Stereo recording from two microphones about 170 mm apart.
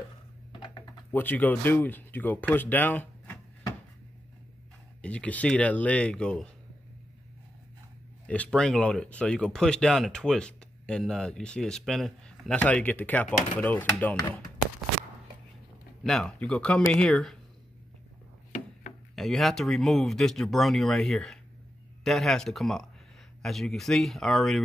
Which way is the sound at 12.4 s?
10° left (ahead or behind).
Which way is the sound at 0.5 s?
30° left (ahead or behind).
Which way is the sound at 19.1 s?
Centre (ahead or behind).